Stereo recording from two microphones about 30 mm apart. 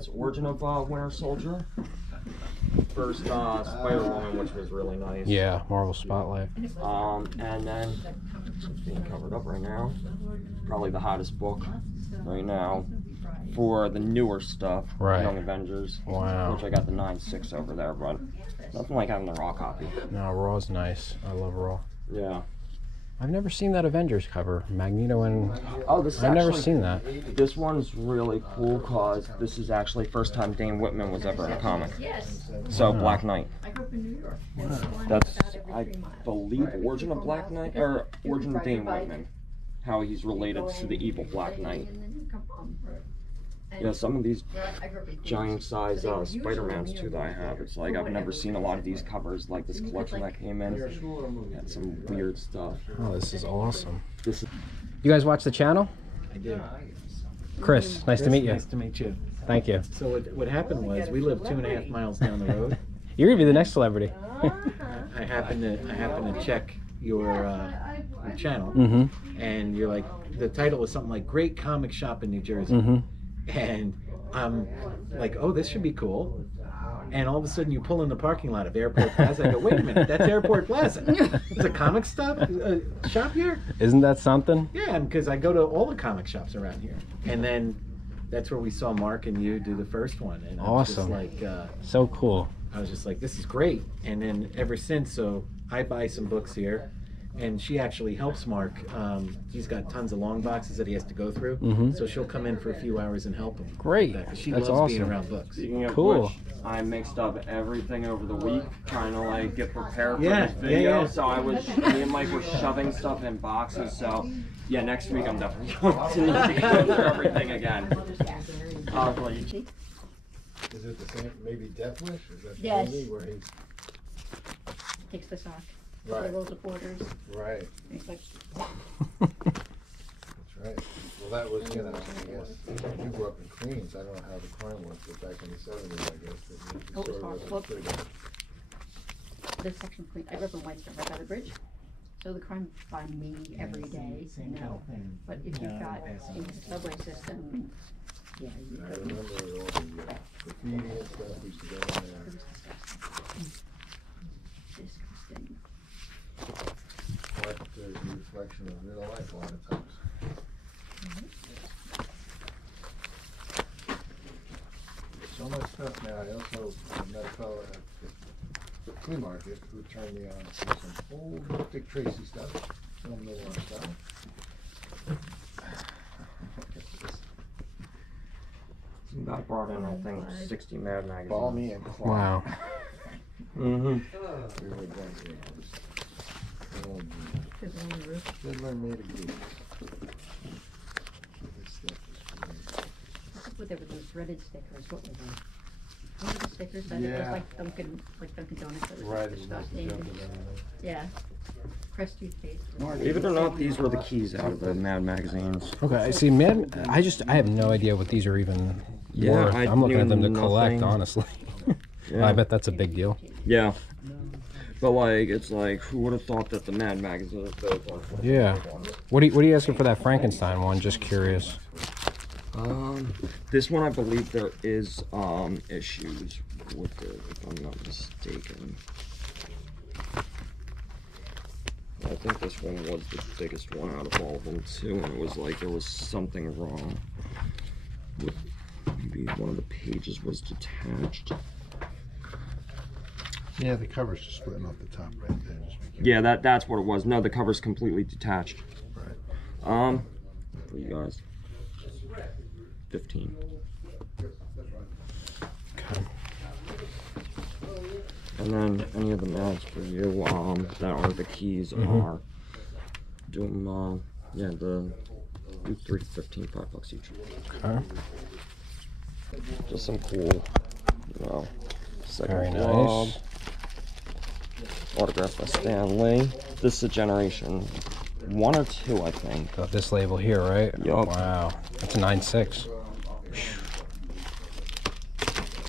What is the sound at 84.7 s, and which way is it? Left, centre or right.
A man's voice, right.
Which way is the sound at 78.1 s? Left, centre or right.
Right.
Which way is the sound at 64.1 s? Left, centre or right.
Right.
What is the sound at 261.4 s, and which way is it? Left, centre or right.
Speech, centre.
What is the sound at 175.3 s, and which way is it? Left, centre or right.
Wild animals, centre.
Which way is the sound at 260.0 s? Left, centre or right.
Right.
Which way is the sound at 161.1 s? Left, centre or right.
Right.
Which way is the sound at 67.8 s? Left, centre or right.
Right.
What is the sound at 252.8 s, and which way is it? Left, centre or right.
Speech, centre.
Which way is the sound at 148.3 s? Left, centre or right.
Right.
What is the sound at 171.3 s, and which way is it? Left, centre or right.
Speech, right.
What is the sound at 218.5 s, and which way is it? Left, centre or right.
Speech, right.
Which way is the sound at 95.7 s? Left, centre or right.
Centre.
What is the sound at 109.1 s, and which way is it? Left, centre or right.
Speech, right.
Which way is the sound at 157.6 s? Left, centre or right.
Right.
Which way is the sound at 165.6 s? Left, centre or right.
Centre.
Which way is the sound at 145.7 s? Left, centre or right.
Right.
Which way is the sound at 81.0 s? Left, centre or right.
Centre.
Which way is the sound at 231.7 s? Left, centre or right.
Right.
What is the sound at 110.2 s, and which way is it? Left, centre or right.
Speech, right.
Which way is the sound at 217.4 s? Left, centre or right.
Right.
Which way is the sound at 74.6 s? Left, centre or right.
Right.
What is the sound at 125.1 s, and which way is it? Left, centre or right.
Speech, right.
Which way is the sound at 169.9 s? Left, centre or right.
Right.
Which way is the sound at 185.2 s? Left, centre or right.
Right.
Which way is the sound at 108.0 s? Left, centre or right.
Right.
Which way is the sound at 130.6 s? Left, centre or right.
Centre.